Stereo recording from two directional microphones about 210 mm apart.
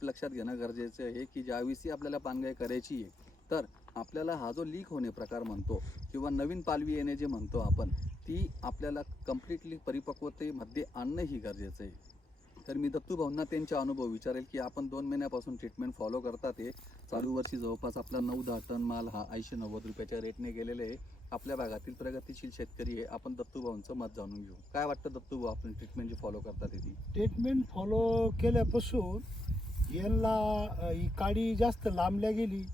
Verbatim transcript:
लक्षात घेणं गरजेचं आहे की ज्यावेळी आपल्याला पानगळ करायची आहे तर आपल्याला हा जो लीक होणे प्रकार म्हणतो किंवा नवीन पालवी येणे जे म्हणतो आपण, ती आपल्याला कम्प्लिटली परिपक्वतेमध्ये आणणं ही गरजेचं आहे. तर मी दत्तू भाऊंना त्यांचा अनुभव विचारेल की आपण दोन महिन्यापासून ट्रीटमेंट फॉलो करतात आहे. चालू वर्षी जवळपास आपला नऊ दहा टन माल हा ऐंशी नव्वद रुपयाच्या रेटने गेलेले आहे. आपल्या भागातील प्रगतिशील शेतकरी आहे. आपण दत्तू भाऊंचं मत जाणून घेऊ. काय वाटतं दत्तू भाऊ, आपण ट्रीटमेंट जी फॉलो करतात ती ट्रीटमेंट फॉलो केल्यापासून यांना ही काडी जास्त लांबल्या गेली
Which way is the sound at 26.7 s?
Centre (ahead or behind).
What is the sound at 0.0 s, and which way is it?
Speech, 10° left (ahead or behind).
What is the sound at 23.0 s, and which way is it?
Speech, 15° left (ahead or behind).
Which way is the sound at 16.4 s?
15° left (ahead or behind).